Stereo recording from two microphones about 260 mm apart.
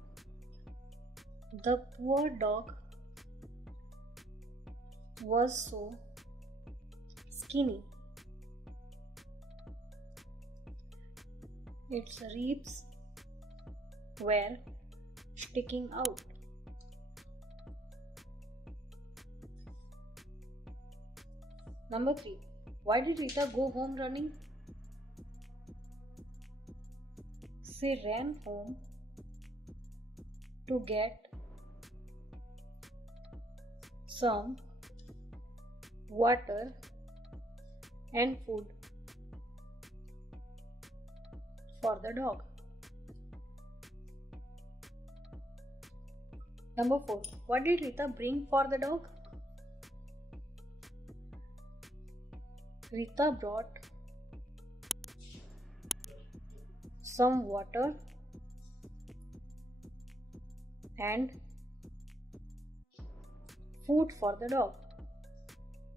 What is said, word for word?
The poor dog was so skinny. Its ribs were sticking out. Number three. Why did Rita go home running? She ran home to get some water and food for the dog. Number four. What did Rita bring for the dog? Rita brought some water and food for the dog.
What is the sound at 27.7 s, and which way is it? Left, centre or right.
Speech, right.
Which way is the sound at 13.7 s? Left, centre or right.
Centre.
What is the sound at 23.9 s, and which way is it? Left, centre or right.
Speech, centre.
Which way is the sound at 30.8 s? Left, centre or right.
Right.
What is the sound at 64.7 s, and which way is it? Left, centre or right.
Music, centre.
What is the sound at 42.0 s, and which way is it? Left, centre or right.
Speech, centre.